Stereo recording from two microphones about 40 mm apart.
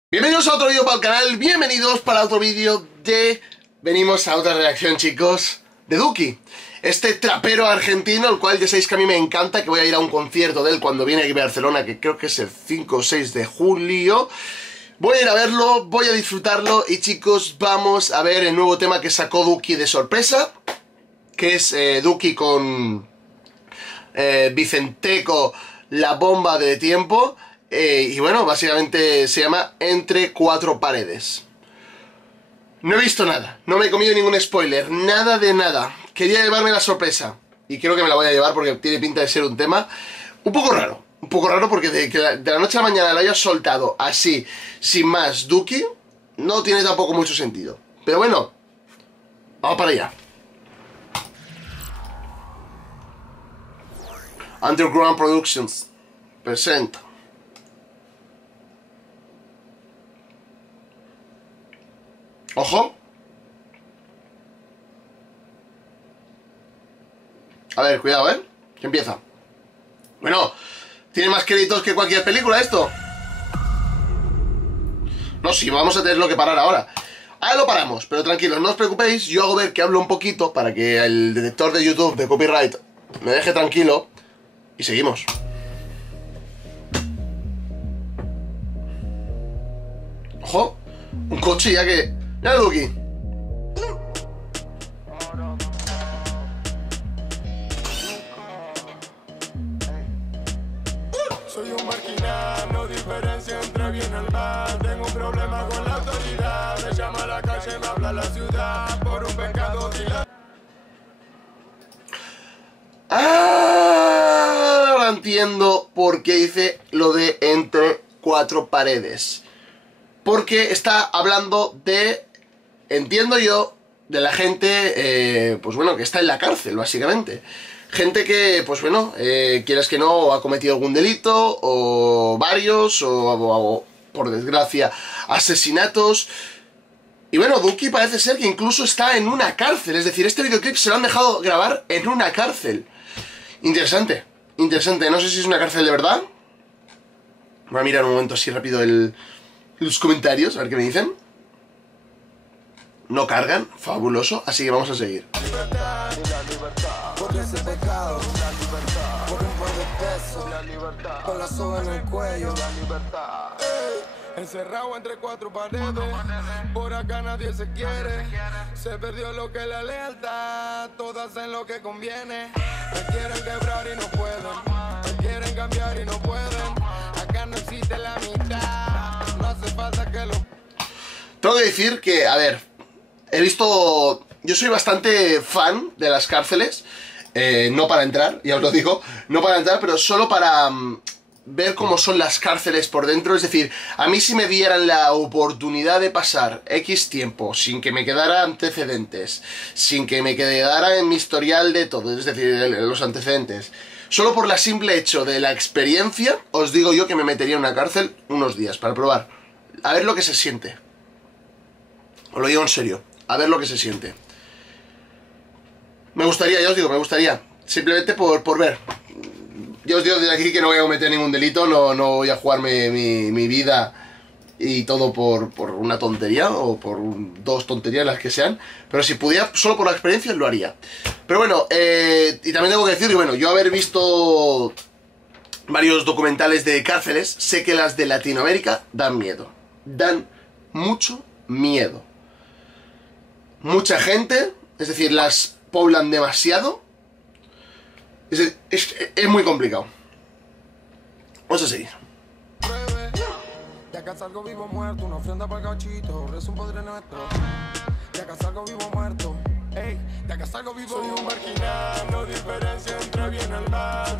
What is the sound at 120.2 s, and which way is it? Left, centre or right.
Speech, centre.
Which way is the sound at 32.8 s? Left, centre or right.
Centre.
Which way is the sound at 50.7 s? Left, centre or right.
Centre.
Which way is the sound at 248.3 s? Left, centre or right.
Centre.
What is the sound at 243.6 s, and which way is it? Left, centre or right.
Speech, centre.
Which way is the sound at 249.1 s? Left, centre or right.
Centre.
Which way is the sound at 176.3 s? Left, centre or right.
Centre.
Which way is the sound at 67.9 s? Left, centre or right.
Centre.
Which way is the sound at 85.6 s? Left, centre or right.
Centre.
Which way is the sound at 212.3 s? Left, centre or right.
Centre.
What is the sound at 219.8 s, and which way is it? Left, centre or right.
A man's voice, centre.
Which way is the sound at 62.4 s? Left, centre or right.
Centre.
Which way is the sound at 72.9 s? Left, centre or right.
Centre.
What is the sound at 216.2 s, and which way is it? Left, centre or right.
Speech, centre.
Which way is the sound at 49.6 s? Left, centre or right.
Centre.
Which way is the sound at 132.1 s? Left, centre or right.
Centre.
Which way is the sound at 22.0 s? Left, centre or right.
Centre.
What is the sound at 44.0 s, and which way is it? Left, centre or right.
A man's voice, centre.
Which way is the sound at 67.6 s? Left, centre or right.
Centre.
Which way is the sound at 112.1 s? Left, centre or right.
Centre.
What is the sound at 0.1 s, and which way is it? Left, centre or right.
Speech, centre.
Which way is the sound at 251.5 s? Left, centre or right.
Centre.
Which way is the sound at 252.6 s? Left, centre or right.
Centre.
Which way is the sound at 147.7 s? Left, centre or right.
Centre.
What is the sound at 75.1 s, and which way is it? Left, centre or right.
Speech, centre.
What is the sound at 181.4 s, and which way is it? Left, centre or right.
Speech, centre.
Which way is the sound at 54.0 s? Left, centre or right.
Centre.